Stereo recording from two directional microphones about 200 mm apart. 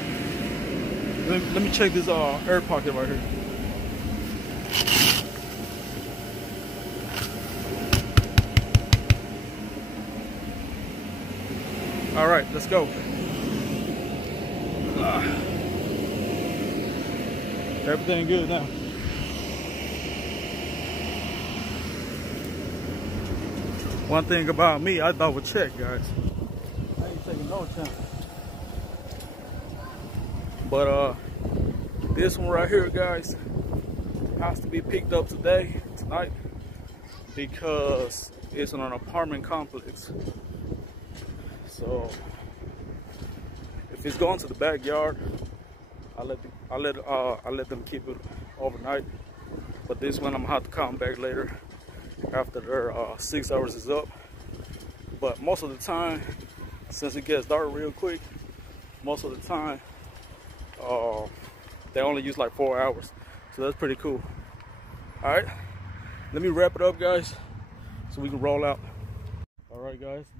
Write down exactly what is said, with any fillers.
Let me, let me check this uh, air pocket right here. All right, let's go. Uh, everything good now. One thing about me, I double check, guys. I ain't taking no chance. But uh, this one right here, guys, has to be picked up today, tonight, because it's in an apartment complex. So if it's going to the backyard, I let the, I let uh, I let them keep it overnight. But this one I'm gonna have to come back later after their uh, six hours is up. But most of the time, since it gets dark real quick, most of the time uh, they only use like four hours. So that's pretty cool. All right, let me wrap it up, guys, so we can roll out. All right, guys.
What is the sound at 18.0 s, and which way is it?
Speech, 25° left (ahead or behind).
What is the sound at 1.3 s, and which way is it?
Speech, 10° left (ahead or behind).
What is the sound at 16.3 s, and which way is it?
Vehicle, 40° right (ahead or behind).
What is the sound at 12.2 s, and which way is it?
Speech, 10° left (ahead or behind).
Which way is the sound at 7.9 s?
30° left (ahead or behind).